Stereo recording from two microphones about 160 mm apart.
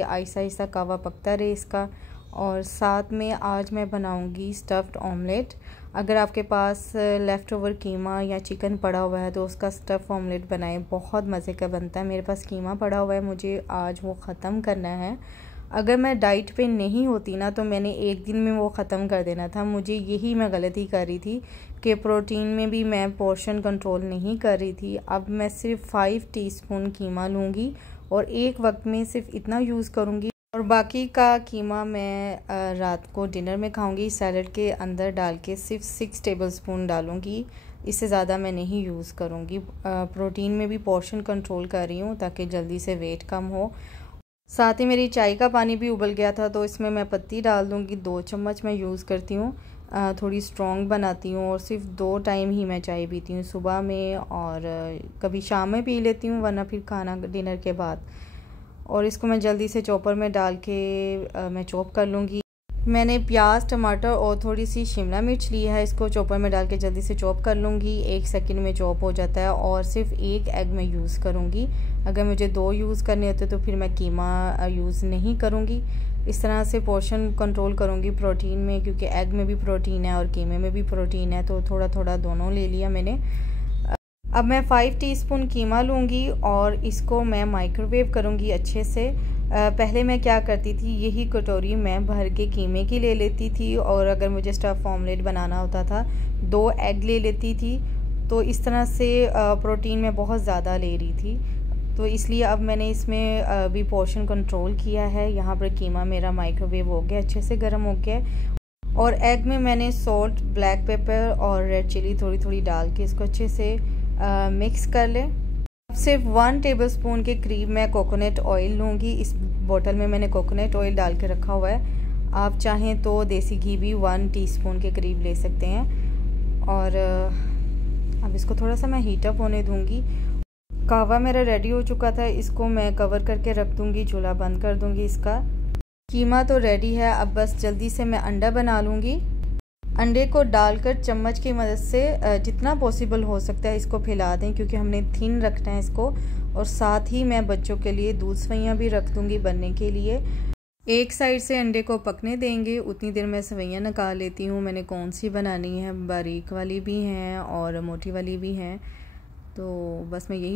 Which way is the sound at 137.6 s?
20° left (ahead or behind).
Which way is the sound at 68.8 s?
20° left (ahead or behind).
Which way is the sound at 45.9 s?
20° left (ahead or behind).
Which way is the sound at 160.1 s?
20° left (ahead or behind).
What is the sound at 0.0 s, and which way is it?
A woman's voice, 20° left (ahead or behind).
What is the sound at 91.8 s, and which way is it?
A woman's voice, 15° left (ahead or behind).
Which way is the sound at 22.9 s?
15° left (ahead or behind).